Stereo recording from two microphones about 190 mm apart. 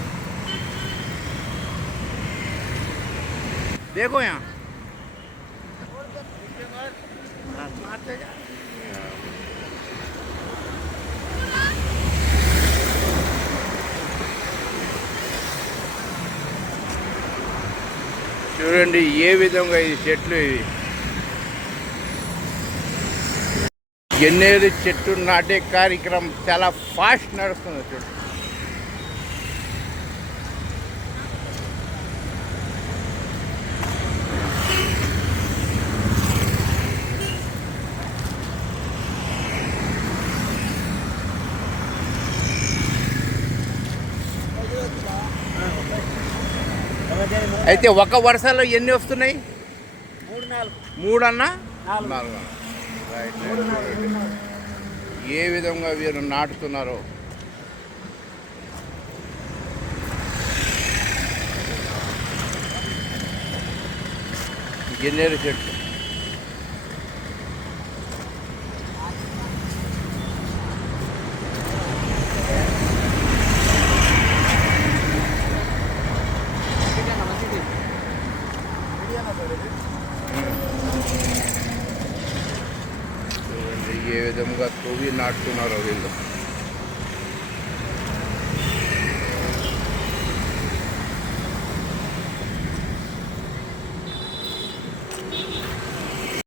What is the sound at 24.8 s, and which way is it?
Speech, 5° left (ahead or behind).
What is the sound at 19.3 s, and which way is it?
Speech, centre (ahead or behind).